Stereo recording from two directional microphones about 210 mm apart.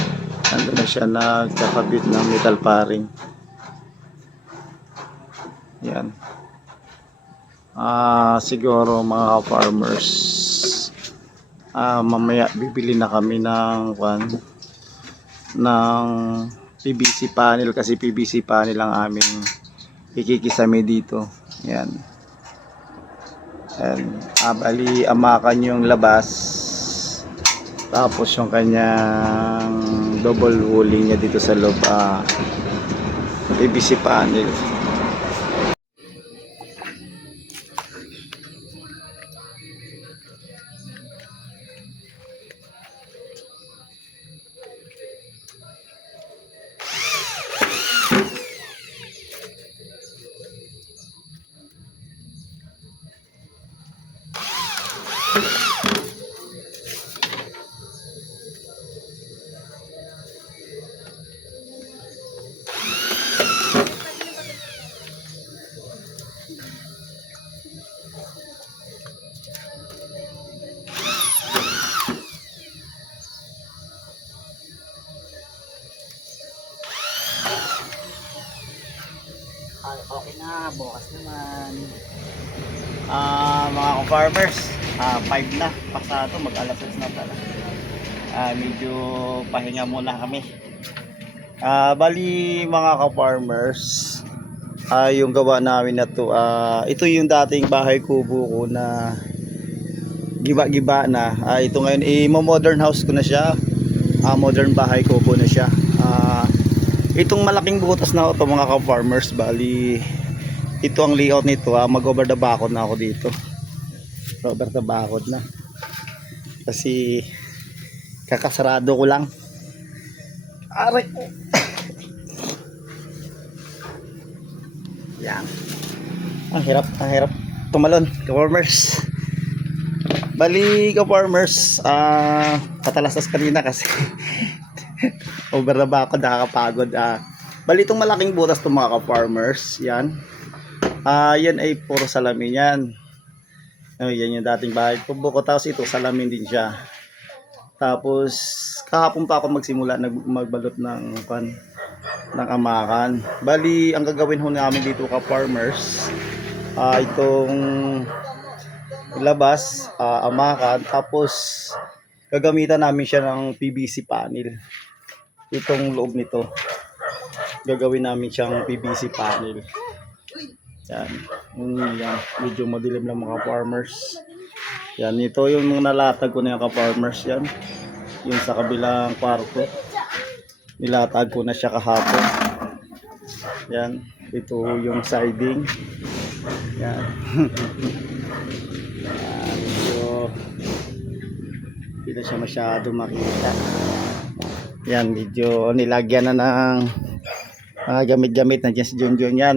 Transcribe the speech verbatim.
Nandun na siya nagkakabit ng metal paring. Yan. Ah, siguro mga farmers, ah, mamaya bibili na kami ng kwan, ng P V C panel, kasi P V C panel ang aming ikikisame dito. Yan. Yan. Ah, bali amakan yung labas, tapos yung kanyang double walling niya dito sa loob, ah, P V C panel. Okay na, bukas naman. Ah, uh, mga farmers, ah, five na, pasado, mag-alas na pala. Ah, medyo pahinga muna kami. Ah, bali mga ka-farmers, ah, yung gawa namin na to, ah, ito yung dating bahay kubo ko na giba-giba na. Ah, ito ngayon, eh, modern house ko na siya. Ah, modern bahay kubo na siya. Ah, itong malaking butas na ito mga ka-farmers, bali ito ang layout nito, ah, mag over the background na ako dito, over the background na kasi kakasarado ko lang. Aray. Yan, ang hirap, ang hirap tumalon ka-farmers. Bali ka-farmers, ah, katalastas kanina kasi over the background, nakakapagod. Ah, bali itong malaking butas to mga ka-farmers, yan. Ah, yan ay puro salamin yan. Oh, yan yung dating bahay kubo ko. Tapos ito salamin din siya. Tapos kahapon pa ako magsimula nag magbalot ng pan ng amakan. Bali ang gagawin ho namin dito ka-farmers, ah, itong labas, ah, amakan, tapos gagamitan namin siya ng P V C panel. Itong loob nito gagawin namin siyang P V C panel. Yan. Mm, yan. Medyo madilim lang mga farmers. Yan. Ito yung mga nalatag ko na yung ka-farmers. Yan. Yung sa kabilang kwarto. Nilatag ko na siya kahapon. Yan. Ito yung siding. Yan. Yan. So, hindi na siya masyado makita. Yan. Medyo nilagyan na ng mga gamit-gamit na dyan si Junjun. Yan.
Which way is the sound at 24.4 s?
Centre (ahead or behind).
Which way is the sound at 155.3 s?
5° right (ahead or behind).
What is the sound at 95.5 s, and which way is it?
Speech, 10° left (ahead or behind).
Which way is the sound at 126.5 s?
20° left (ahead or behind).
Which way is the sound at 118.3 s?
20° right (ahead or behind).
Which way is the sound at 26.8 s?
15° right (ahead or behind).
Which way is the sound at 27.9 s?
10° right (ahead or behind).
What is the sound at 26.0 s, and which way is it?
Speech, 5° left (ahead or behind).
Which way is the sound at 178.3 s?
5° right (ahead or behind).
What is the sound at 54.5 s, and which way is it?
Drill, 10° left (ahead or behind).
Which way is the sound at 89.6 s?
Centre (ahead or behind).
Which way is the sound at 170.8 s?
10° right (ahead or behind).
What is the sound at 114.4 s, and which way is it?
Speech, 25° right (ahead or behind).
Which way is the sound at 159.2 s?
15° left (ahead or behind).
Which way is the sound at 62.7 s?
10° left (ahead or behind).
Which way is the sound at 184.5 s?
15° left (ahead or behind).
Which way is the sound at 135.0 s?
10° left (ahead or behind).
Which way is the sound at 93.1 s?
25° right (ahead or behind).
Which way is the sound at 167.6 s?
Centre (ahead or behind).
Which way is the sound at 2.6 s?
Centre (ahead or behind).